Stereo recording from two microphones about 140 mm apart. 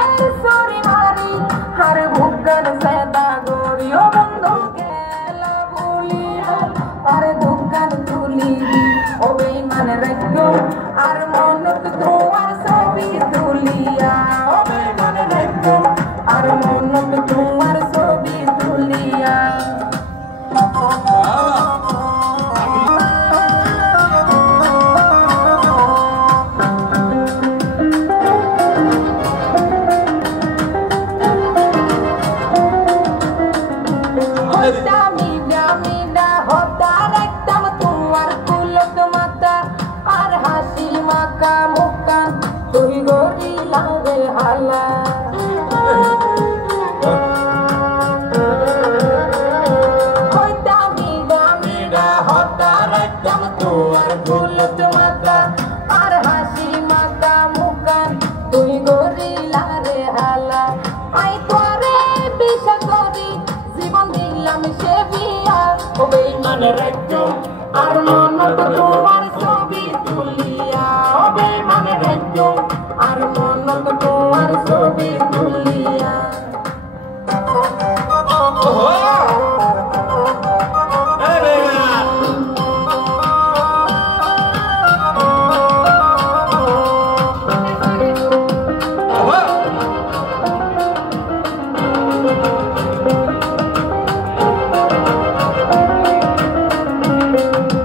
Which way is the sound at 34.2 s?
50° right (ahead or behind).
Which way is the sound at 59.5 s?
20° right (ahead or behind).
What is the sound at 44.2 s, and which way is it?
Music, 40° right (ahead or behind).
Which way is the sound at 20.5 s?
40° right (ahead or behind).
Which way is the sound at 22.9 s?
65° right (ahead or behind).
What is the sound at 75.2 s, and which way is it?
Music, 40° right (ahead or behind).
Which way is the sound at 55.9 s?
60° right (ahead or behind).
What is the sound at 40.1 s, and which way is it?
Music, 45° right (ahead or behind).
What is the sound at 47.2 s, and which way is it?
Music, 50° right (ahead or behind).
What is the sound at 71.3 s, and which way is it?
Music, 40° right (ahead or behind).